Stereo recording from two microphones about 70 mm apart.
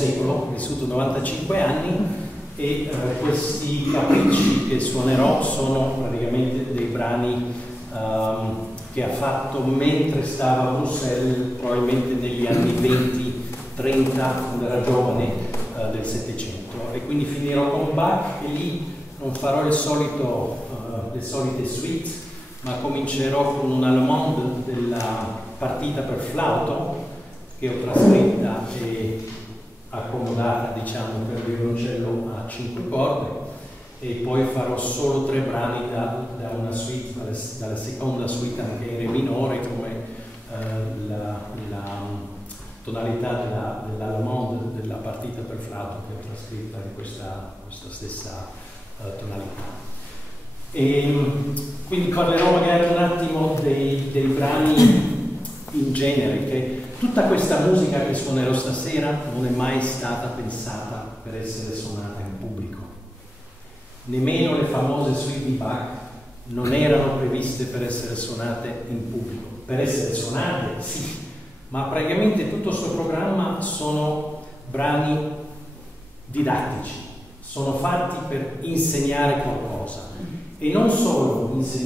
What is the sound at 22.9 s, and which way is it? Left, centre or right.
A man's voice, centre.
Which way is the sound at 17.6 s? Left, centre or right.
Centre.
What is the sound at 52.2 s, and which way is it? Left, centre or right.
A man's voice, centre.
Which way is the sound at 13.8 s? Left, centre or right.
Left.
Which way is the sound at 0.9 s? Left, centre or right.
Left.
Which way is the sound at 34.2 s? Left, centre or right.
Left.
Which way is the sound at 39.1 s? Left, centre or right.
Centre.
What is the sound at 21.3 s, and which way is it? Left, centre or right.
A man's voice, centre.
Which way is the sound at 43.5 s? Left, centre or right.
Centre.